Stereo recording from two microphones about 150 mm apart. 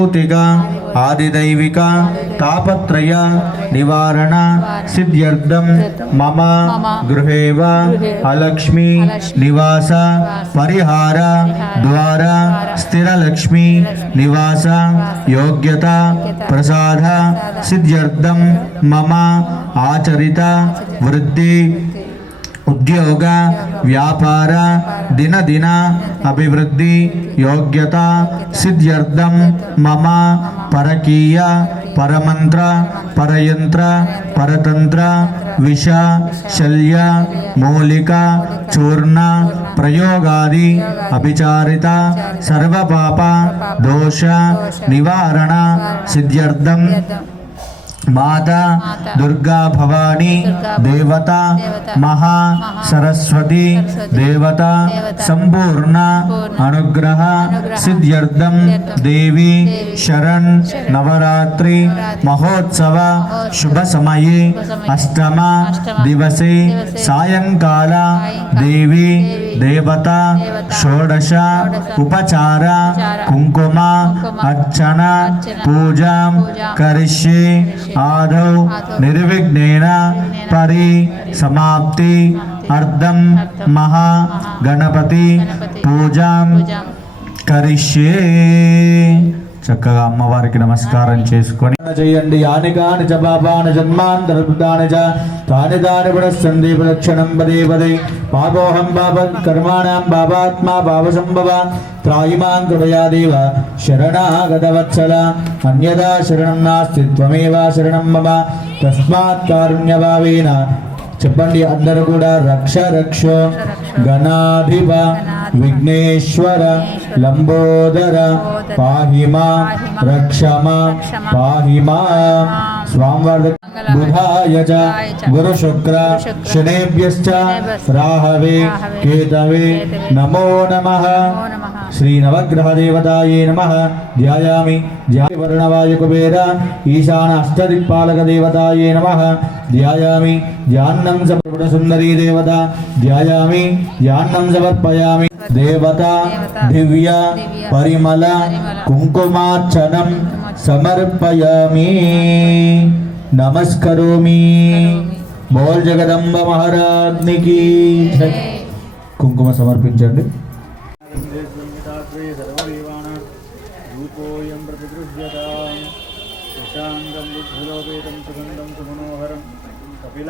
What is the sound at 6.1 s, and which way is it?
Mantra, 15° left (ahead or behind).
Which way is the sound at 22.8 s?
Centre (ahead or behind).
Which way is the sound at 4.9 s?
Centre (ahead or behind).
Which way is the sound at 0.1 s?
Centre (ahead or behind).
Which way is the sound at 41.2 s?
5° right (ahead or behind).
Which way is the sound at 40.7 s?
20° left (ahead or behind).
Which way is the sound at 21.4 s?
Centre (ahead or behind).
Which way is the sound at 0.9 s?
5° left (ahead or behind).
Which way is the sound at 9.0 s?
Centre (ahead or behind).